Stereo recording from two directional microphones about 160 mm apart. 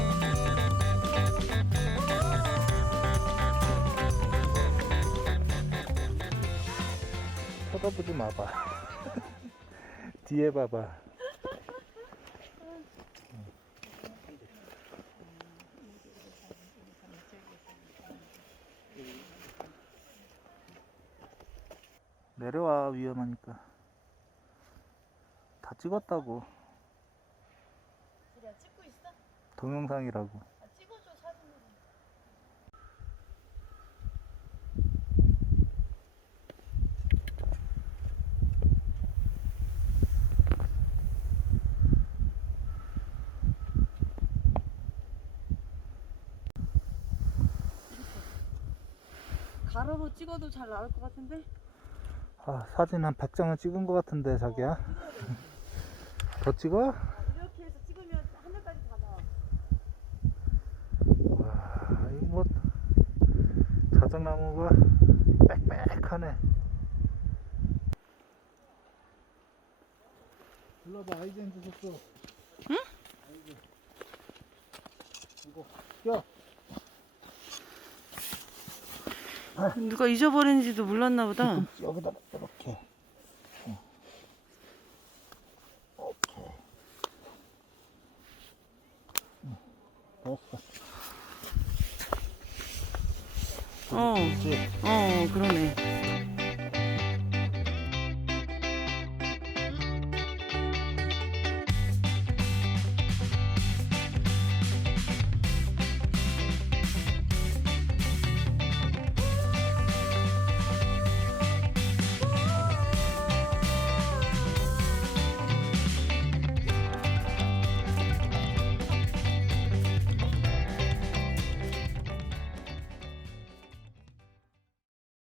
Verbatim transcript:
쳐다보지 마봐. 뒤에 봐봐. 내려와, 위험하니까. 다 찍었다고. 그래, 찍고 있어? 동영상이라고. 아, 찍어줘, 사진으로. 가로로 찍어도 잘 나올 것 같은데? 아, 사진 한 백 장은 찍은 것 같은데, 자기야. 어, 더 찍어? 아, 이렇게 해서 찍으면 하늘까지 다 나와. 와, 이거 뭐 자작나무가 빽빽하네. 불러봐, 아이젠 주셨어. 응? 아이젠. 이거 껴. 아, 누가 잊어버린지도 몰랐나 보다. 여기다 이렇게. 어. 오케이. 응. 됐어. 어. 있지? 어, 그러네.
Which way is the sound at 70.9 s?
30° left (ahead or behind).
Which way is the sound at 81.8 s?
25° left (ahead or behind).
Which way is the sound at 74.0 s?
10° right (ahead or behind).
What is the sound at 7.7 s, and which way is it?
Music, 15° left (ahead or behind).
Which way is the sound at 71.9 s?
80° left.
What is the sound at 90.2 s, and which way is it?
Bee, 30° left (ahead or behind).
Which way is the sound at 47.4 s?
25° right (ahead or behind).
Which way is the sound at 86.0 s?
15° left (ahead or behind).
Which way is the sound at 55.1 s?
30° right (ahead or behind).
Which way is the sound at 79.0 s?
5° left (ahead or behind).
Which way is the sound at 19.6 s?
45° left (ahead or behind).